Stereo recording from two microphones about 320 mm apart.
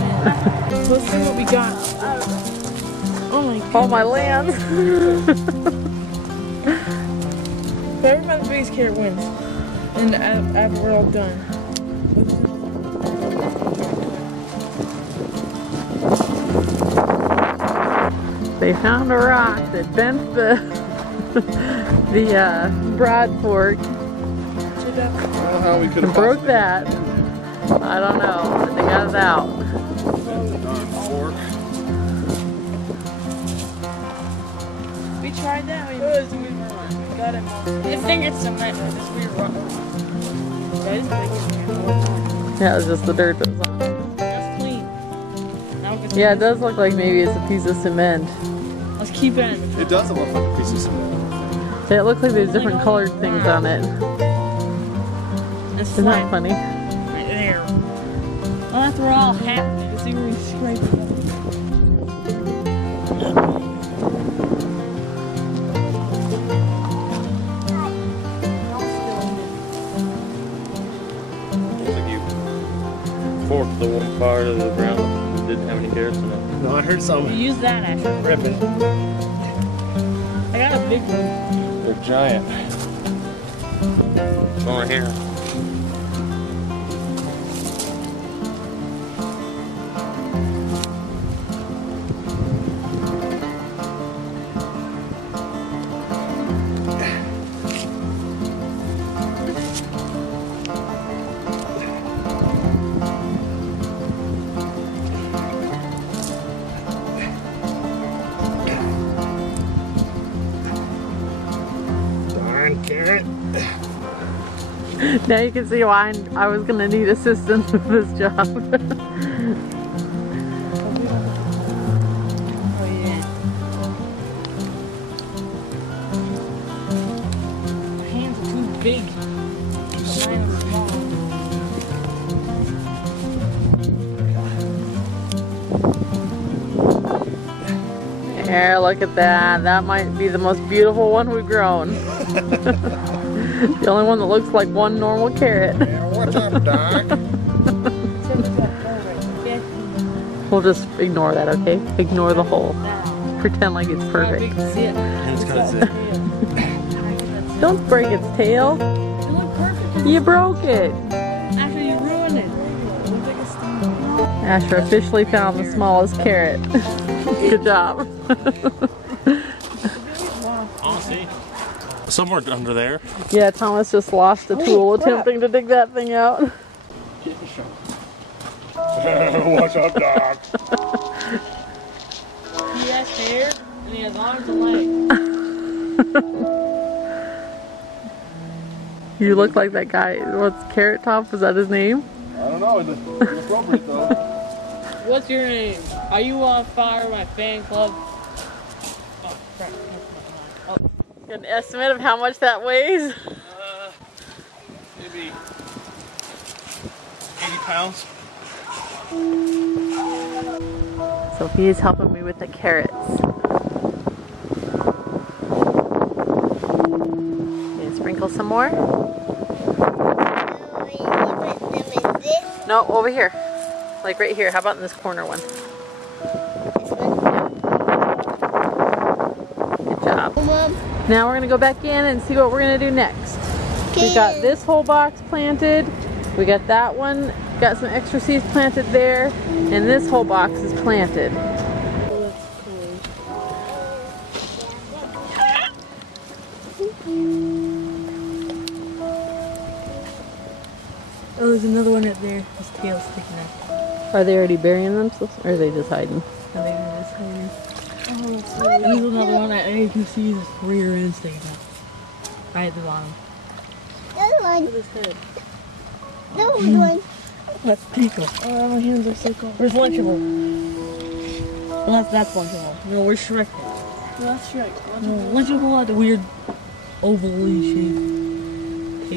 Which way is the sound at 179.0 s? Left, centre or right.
Right.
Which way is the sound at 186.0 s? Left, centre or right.
Centre.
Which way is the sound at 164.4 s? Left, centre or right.
Centre.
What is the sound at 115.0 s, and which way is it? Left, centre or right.
Speech, centre.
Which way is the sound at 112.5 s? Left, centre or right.
Right.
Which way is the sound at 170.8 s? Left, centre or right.
Right.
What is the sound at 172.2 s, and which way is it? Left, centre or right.
Speech, centre.